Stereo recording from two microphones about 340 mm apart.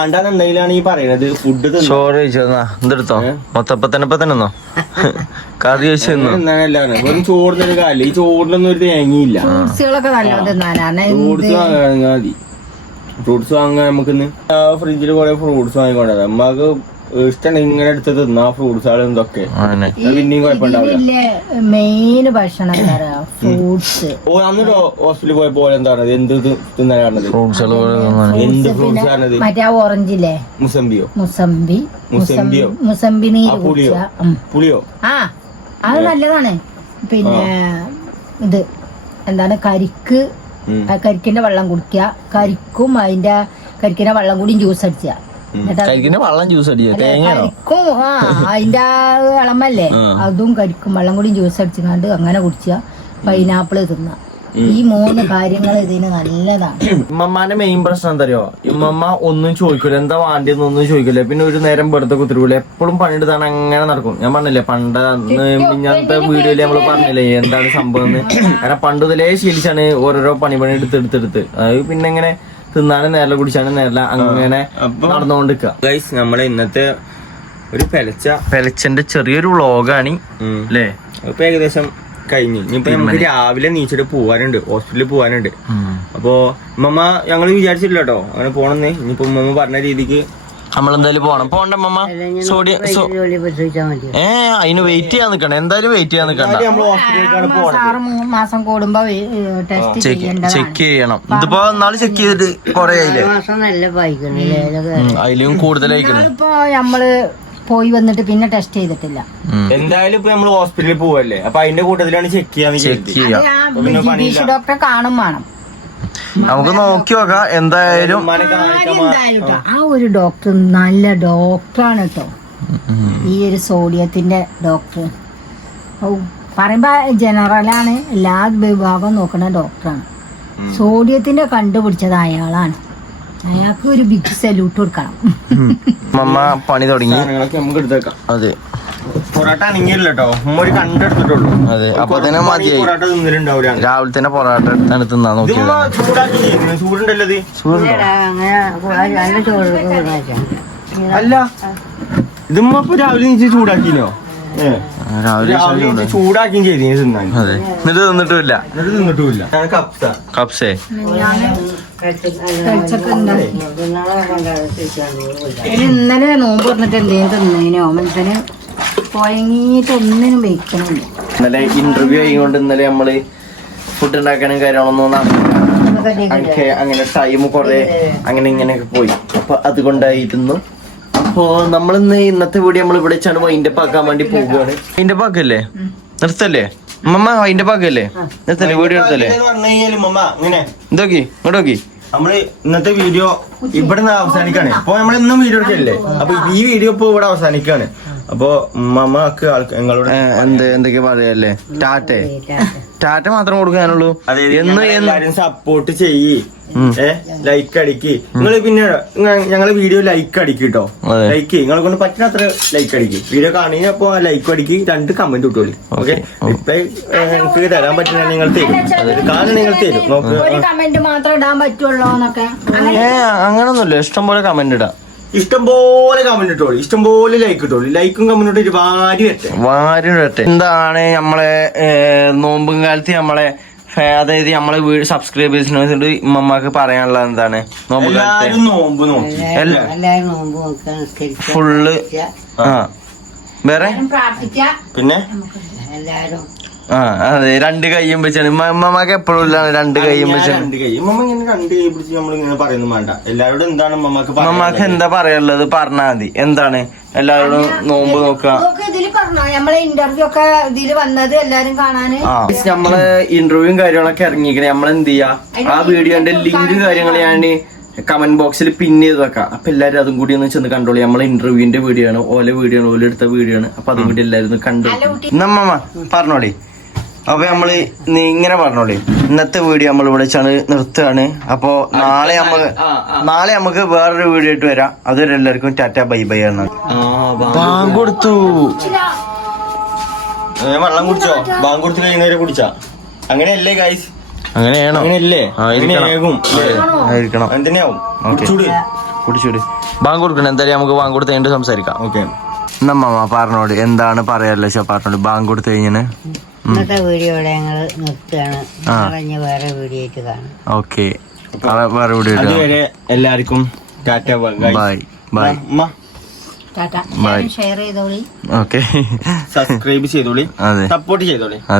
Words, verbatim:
കണ്ടാന്നുണ്ടെങ്കിലാണ് ഈ പറയുന്നത് ഫുഡ് ചോറ് കഴിച്ചോ എന്തെടുത്തോ മൊത്തപ്പ തന്നെ ഇപ്പൊ തന്നെ കറി കഴിച്ചു ചോറിനൊരു കാര്യം ഈ ചോറിനൊന്നും ഒരു തേങ്ങയില്ല. ഫ്രൂട്ട്സ് വാങ്ങാൻ മതി. ഫ്രൂട്ട്സ് വാങ്ങാൻ നമുക്കിന്ന് ഫ്രിഡ്ജിൽ കുറെ ഫ്രൂട്ട്സ് വാങ്ങിക്കൊണ്ടത് നമ്മക്ക് ഇഷ്ടം ഇങ്ങനെ എടുത്ത് തിന്നാ ഫ്രൂട്ട്സുകൾ എന്തൊക്കെ പിന്നെയും കുഴപ്പമുണ്ടാവില്ല. മെയിൻ ഭക്ഷണം ഓ അന്ന് ഹോസ്പിറ്റലിൽ പോയപ്പോ എന്താ പറയുക എന്ത് തിന്നാനാണത് എന്ത് ഫ്രൂട്ട്സ് ആണത് മറ്റേ ഓറഞ്ചില്ലേ മുസംബിയോ മുസംബി മുസംബിയോ മുസംബി നീര് പുളിയോ പുളിയോ ആ അത് നല്ലതാണ്. പിന്നെ ഇത് എന്താണ് കരിക്ക് കരിക്കിന്റെ വെള്ളം കുടിക്കുക. കരിക്കും അതിന്റെ കരിക്കിന്റെ വെള്ളം കൂടി ജ്യൂസ് അടിക്കുക. കരിക്കും ആ അതിന്റെ ഇളമല്ലേ അതും കരിക്കും വെള്ളം കൂടി ജ്യൂസ് അടിച്ചുകൊണ്ട് അങ്ങനെ കുടിക്കുക. പൈനാപ്പിള് തിന്നുക. ഈ മൂന്ന് കാര്യങ്ങൾ ഇതിന് നല്ലതാണ്. ഉമ്മമാന്റെ മെയിൻ പ്രശ്നം എന്താ അറിയോ? ഉമ്മമ്മ ഒന്നും ചോദിക്കൂല, എന്താ വേണ്ടിയെന്ന് ഒന്നും ചോദിക്കില്ല. പിന്നെ ഒരു നേരം വെറുതെ കുത്തിരിക്കൂല, എപ്പോഴും പണിയെടുത്താണ് അങ്ങനെ നടക്കും. ഞാൻ പറഞ്ഞില്ലേ പണ്ട് ഇങ്ങനത്തെ വീഡിയോയില് നമ്മള് പറഞ്ഞില്ലേ എന്താണ് സംഭവം എന്ന്. കാരണം പണ്ട് മുതലേ ശീലിച്ചാണ് ഓരോരോ പണി പണി എടുത്ത് എടുത്തെടുത്ത് അത് പിന്നെ ഇങ്ങനെ തിന്നാനും നേരല കുടിച്ചാലും നേരല അങ്ങനെ നടന്നുകൊണ്ടിരിക്കുക. ഗൈസ് നമ്മളെ ഇന്നത്തെ ഒരു പെലച്ച പെലച്ചന്റെ ചെറിയൊരു വ്ളോഗാണ് അല്ലേ. ഇപ്പൊ ഏകദേശം കഴിഞ്ഞു. ഇനിയിപ്പോ നമുക്ക് രാവിലെ നീച്ചിട്ട് പോവാനുണ്ട്, ഹോസ്പിറ്റലിൽ പോവാനുണ്ട്. അപ്പൊ ഉമ്മ ഞങ്ങള് വിചാരിച്ചില്ല കേട്ടോ അങ്ങനെ പോണെന്ന്. ഇനിയിപ്പോ ഉമ്മ പറഞ്ഞ രീതിക്ക് നമ്മളെന്തായാലും പോണം. പോണ്ട മമ്മ സോഡിയം ഏ അതിന് വെയിറ്റ് ചെയ്യാൻ നിക്കണ്ട, എന്തായാലും വെയിറ്റ് ചെയ്യാൻ നിക്കണ്ട. മാസം കൂടുമ്പോ ചെക്ക് ചെയ്യണം. ഇതിപ്പോ നാളെ ചെക്ക് ചെയ്തിട്ട് കൊറേ ആയില്ലേ, അതിലും കൂടുതലായിക്കണം. ഇപ്പൊ നമ്മള് പോയി വന്നിട്ട് പിന്നെ ടെസ്റ്റ് ചെയ്തിട്ടില്ല. എന്തായാലും ഇപ്പൊ നമ്മള് ഹോസ്പിറ്റലിൽ പോവല്ലേ, അപ്പൊ അതിന്റെ കൂട്ടത്തിലാണ് ചെക്ക് ചെയ്യാൻ. ഡോക്ടറെ കാണും വേണം, നമുക്ക് നോക്കി നോക്കാം. എന്തായാലും ആ ഒരു ഡോക്ടർ നല്ല ഡോക്ടറാണ് കേട്ടോ, ഈ ഒരു സോഡിയത്തിന്റെ ഡോക്ടർ. ഓ പറയുമ്പോ ജനറലാണ്, എല്ലാ വിഭാഗം നോക്കുന്ന ഡോക്ടറാണ്. സോഡിയത്തിന്റെ കണ്ടുപിടിച്ചത് അയാളാണ്. അയാൾക്ക് ഒരു ബിഗ് സല്യൂട്ട് കൊടുക്കണം. മമ്മ പണി തുടങ്ങി നമുക്ക് എടുത്തേക്കാം. അതെ പൊറോട്ട അനങ്ങിയില്ല കേട്ടോ, ഉമ്മ ഒരു കണ്ടെടുത്തിട്ടുള്ളൂ. അതെ അപ്പൊ തന്നെ മതിയായി. രാവിലെ തന്നെ പൊറോട്ട എടുത്താണ് തിന്നാൻ നോക്കിയത്. ചൂടുണ്ടല്ലോ അല്ല ഇതുമ്മ ഇപ്പൊ രാവിലെ നീച്ച് ചൂടാക്കിനോ? രാവിലെ ചൂടാക്കിയും ചെയ്തി തിന്നാൻ. അതെ എന്നിട്ട് തിന്നിട്ടുമില്ല എന്നിട്ട് തിന്നിട്ടുമില്ല കപ്സേ ഇന്നലെ നോമ്പ് പറഞ്ഞിട്ട് എന്തേലും തിന്നേനോ മനുഷ്യന് പോയങ്ങിട്ട് ഒന്നിനും വെക്കണില്ല. ഇന്നലെ ഇന്റർവ്യൂ ആയിക്കൊണ്ട് ഇന്നലെ നമ്മള് ഫുഡ് ഉണ്ടാക്കാനും കാര്യങ്ങളൊന്നും എനിക്ക് അങ്ങനെ ടൈം കുറെ അങ്ങനെ ഇങ്ങനെയൊക്കെ പോയി. അപ്പൊ അതുകൊണ്ടായിരുന്നു. അപ്പൊ നമ്മളിന്ന് ഇന്നത്തെ വീഡിയോ നമ്മൾ ഇവിടെ വെച്ചാണ് വൈൻഡപ്പ് ആക്കാൻ വേണ്ടി പോവുകയാണ്. വൈൻഡപ്പ് ആക്കല്ലേ? നിർത്തല്ലേ മമ്മ? വൈൻഡപ്പ് ആക്കല്ലേ? നിർത്തല്ലേ? വീഡിയോ എടുത്തല്ലേ? ഇതോക്കി ഇങ്ങോട്ടോക്കി. നമ്മള് ഇന്നത്തെ വീഡിയോ ഇവിടെ നിന്ന് അവസാനിക്കാണ്. അപ്പൊ നമ്മൾ ഇന്നും വീഡിയോ എടുക്കല്ലേ? അപ്പൊ ഈ വീഡിയോ ഇപ്പൊ ഇവിടെ അവസാനിക്കാണ്. അപ്പൊ മമ്മക്ക് നിങ്ങളോട് എന്ത് എന്തൊക്കെ പറയല്ലേ? ടാറ്റേ ടാറ്റ മാത്രം കൊടുക്കാനുള്ളൂ. എല്ലാരും സപ്പോർട്ട് ചെയ്യ്, ലൈക്ക് അടിക്ക്. നിങ്ങള് പിന്നെ ഞങ്ങള് വീഡിയോ ലൈക്ക് അടിക്കട്ടോ. ലൈക്ക് നിങ്ങളെ കൊണ്ട് പറ്റുന്ന അത്ര ലൈക്ക് അടിക്ക്. വീഡിയോ കാണുക. അപ്പൊ ലൈക്ക് അടിക്ക്, രണ്ട് കമന്റ് ഇട്ടോളി. ഓക്കെ, റിപ്ലൈ നിങ്ങൾക്ക് തരാൻ പറ്റുന്ന നിങ്ങൾ തരും, കാണുന്ന നിങ്ങൾ തരും. നോക്ക്, അങ്ങനൊന്നുമില്ല. ഇഷ്ടം പോലെ കമന്റ് ഇടാം. ഇഷ്ടംപോലെ കമന്റ് ഇട്ടോളൂ, ഇഷ്ടംപോലെ ലൈക്ക് ഇട്ടോളൂ. ലൈക്കും കമന്റ് ഇട്ട് വാരി വരട്ടെ, വാരി വരട്ടെ. എന്താണ് നമ്മളെ നോമ്പും കാലത്ത് നമ്മളെ അതായത് നമ്മളെ വീട് സബ്സ്ക്രൈബേഴ്സിനോട് ഇമ്മക്ക് പറയാനുള്ളത് എന്താണ്? നോമ്പ് കാലത്ത് നോമ്പ് നോക്കി ഫുള്ള് ആ വേറെ പിന്നെ ആ അതെ, രണ്ട് കയ്യും വെച്ചാണ് ഉമ്മക്ക് എപ്പോഴും ഇല്ലാണ്. രണ്ട് കയ്യും വെച്ചാണ്. രണ്ട് കൈ ഉമ്മ ഇങ്ങനെ രണ്ട് കൈ പിടിച്ച് നമ്മളിങ്ങനെ പറയുന്നു വേണ്ട. എല്ലാവരോടും എന്താണ് ഉമ്മക്ക് ഉമ്മക്ക് എന്താ പറയാനുള്ളത് പറഞ്ഞാൽ മതി. എന്താണ് എല്ലാവരോടും നോമ്പ് നോക്കാം. നമ്മളെ ഇന്റർവ്യൂ ഒക്കെ ഇതില് വന്നത് എല്ലാരും കാണാന്. നമ്മളെ ഇന്റർവ്യൂവും കാര്യങ്ങളൊക്കെ ഇറങ്ങിക്കണേ. നമ്മളെന്ത് ചെയ്യാ, ആ വീഡിയോന്റെ ലിങ്ക് കാര്യങ്ങൾ ഞാൻ കമന്റ് ബോക്സിൽ പിൻ ചെയ്ത് വെക്കാം. അപ്പൊ എല്ലാരും അതും കൂടി ഒന്ന് ചെന്ന് കണ്ടോളൂ. നമ്മളെ ഇന്റർവ്യൂവിന്റെ വീഡിയോ ആണ്, ഓല വീഡിയോ ആണ്, ഓല എടുത്ത വീഡിയോ ആണ്. അപ്പൊ അതും കൂടി എല്ലാരും കണ്ടോളൂ. നമ്മ പറഞ്ഞോളി. അപ്പൊ നമ്മള് ഇങ്ങനെ പറഞ്ഞോളി, ഇന്നത്തെ വീഡിയോ നമ്മൾ ഇവിടെ വെച്ചാണ് നിർത്തുകയാണ്. അപ്പൊ നാളെ നമുക്ക് നാളെ നമുക്ക് വേറൊരു വീഡിയോ ആയിട്ട് വരാം. അതുവരെ എല്ലാവർക്കും ടാറ്റ ബൈ ബൈ ആണ്. ബാങ്ക് കൊടുത്തു. വെള്ളം കുടിച്ചോ? ബാങ്ക് കൊടുത്ത് കഴിയുന്നവരെ കുടിച്ചാ? അങ്ങനെയല്ലേ ഗൈസ്? അങ്ങനെയാണോ? അങ്ങനെയല്ലേ? ആയിരിക്കണം. എന്തിനാവും? കുടിച്ചൂട്. ബാങ്ക് കൊടുക്കണം. എന്തായാലും നമുക്ക് ബാങ്ക് കൊടുത്ത് കഴിഞ്ഞിട്ട് സംസാരിക്കാം. ഓക്കെ, നമ്മ പറഞ്ഞോട് എന്താണ് പറയാല്ലോ? പറഞ്ഞോട് ബാങ്ക് കൊടുത്ത് കഴിഞ്ഞാൽ ഇന്നത്തെ വീഡിയോയുടെ ഞങ്ങൾ നിർത്തുകയാണ്. വേറെ വീഡിയോ ആയിട്ട് കാണാം. ഓക്കെ, വേറെ വീഡിയോ. അതുവരെ എല്ലാവർക്കും Tata bye bye bye. Share ചെയ്തോളി. Okay, subscribe ചെയ്തോളി, support ചെയ്തോളി.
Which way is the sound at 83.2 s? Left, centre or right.
Centre.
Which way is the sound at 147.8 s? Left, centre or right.
Centre.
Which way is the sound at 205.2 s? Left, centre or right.
Left.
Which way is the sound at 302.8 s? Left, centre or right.
Centre.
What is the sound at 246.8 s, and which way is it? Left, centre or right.
A man's voice, centre.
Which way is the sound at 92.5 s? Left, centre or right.
Centre.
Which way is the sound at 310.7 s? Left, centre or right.
Centre.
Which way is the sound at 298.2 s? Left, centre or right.
Centre.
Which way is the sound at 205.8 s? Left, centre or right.
Centre.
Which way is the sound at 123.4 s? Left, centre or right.
Centre.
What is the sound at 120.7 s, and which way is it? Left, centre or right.
Speech, centre.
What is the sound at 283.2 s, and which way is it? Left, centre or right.
A man's voice, centre.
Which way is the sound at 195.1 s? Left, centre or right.
Centre.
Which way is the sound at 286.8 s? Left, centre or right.
Left.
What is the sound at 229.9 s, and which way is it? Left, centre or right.
Speech, centre.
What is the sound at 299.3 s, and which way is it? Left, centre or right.
A man's voice, centre.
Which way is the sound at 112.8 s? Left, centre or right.
Centre.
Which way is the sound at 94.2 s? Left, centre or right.
Centre.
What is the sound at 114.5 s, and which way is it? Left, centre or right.
Speech, centre.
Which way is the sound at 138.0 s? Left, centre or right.
Centre.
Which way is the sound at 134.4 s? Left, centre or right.
Centre.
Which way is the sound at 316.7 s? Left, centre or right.
Centre.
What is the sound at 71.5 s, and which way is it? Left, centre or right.
A man's voice, centre.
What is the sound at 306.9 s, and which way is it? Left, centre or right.
Speech, centre.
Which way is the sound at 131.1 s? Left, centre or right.
Centre.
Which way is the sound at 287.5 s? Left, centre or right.
Centre.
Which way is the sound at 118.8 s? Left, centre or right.
Right.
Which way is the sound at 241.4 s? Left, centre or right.
Centre.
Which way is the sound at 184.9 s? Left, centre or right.
Centre.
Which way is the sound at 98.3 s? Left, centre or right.
Centre.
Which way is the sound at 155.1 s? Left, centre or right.
Centre.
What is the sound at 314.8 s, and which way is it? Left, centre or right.
Speech, centre.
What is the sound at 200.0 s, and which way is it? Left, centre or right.
Speech, centre.